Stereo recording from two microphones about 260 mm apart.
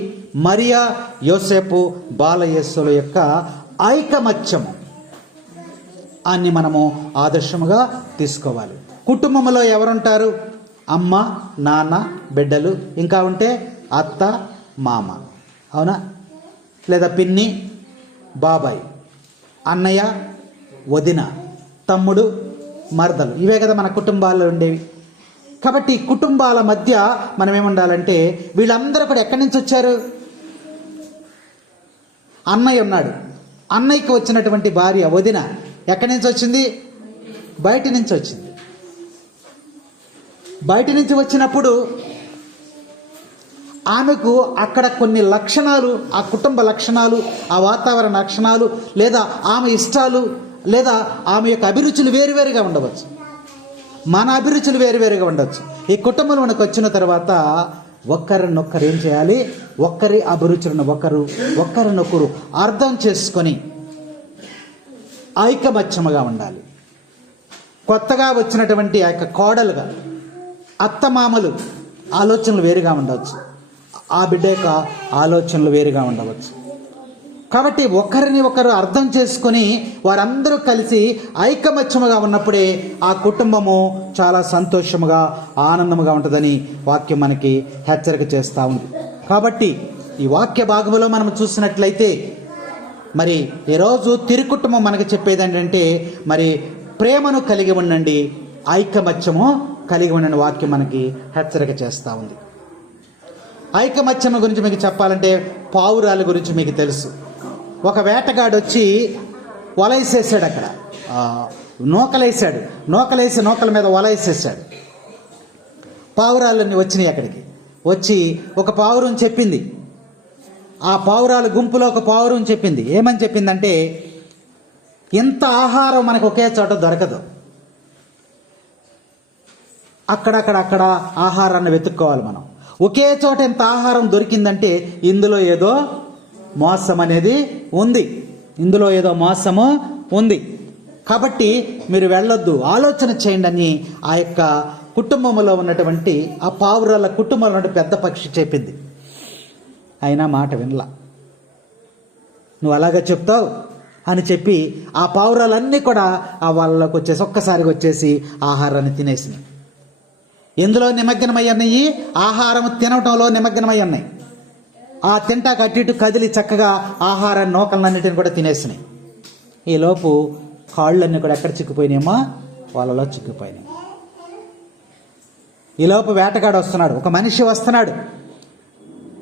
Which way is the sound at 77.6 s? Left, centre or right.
Centre.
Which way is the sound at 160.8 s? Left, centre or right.
Centre.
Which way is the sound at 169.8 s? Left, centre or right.
Right.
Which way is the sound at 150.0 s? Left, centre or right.
Centre.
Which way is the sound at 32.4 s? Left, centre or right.
Centre.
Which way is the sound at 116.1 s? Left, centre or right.
Centre.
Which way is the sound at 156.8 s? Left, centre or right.
Centre.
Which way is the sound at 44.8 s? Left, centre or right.
Centre.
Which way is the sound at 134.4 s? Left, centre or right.
Centre.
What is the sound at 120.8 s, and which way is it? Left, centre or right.
A man's voice, centre.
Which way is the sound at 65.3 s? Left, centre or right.
Centre.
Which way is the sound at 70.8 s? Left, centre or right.
Centre.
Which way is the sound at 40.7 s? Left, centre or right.
Centre.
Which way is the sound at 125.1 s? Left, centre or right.
Centre.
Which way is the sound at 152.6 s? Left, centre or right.
Centre.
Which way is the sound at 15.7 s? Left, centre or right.
Centre.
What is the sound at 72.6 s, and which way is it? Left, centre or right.
A man's voice, centre.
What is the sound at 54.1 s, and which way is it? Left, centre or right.
A man's voice, centre.